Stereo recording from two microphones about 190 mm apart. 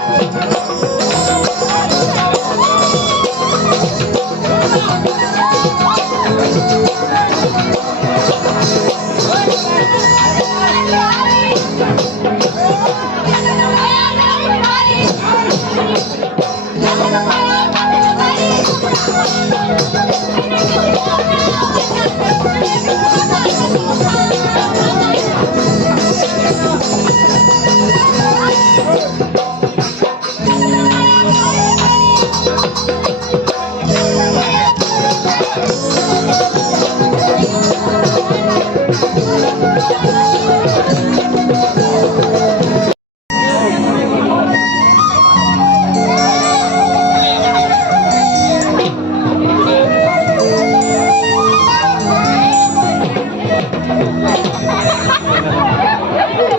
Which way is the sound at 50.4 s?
65° right (ahead or behind).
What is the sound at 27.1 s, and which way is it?
Music, 55° right (ahead or behind).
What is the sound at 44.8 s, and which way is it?
Music, 65° right (ahead or behind).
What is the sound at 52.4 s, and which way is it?
Music, 35° right (ahead or behind).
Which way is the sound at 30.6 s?
50° right (ahead or behind).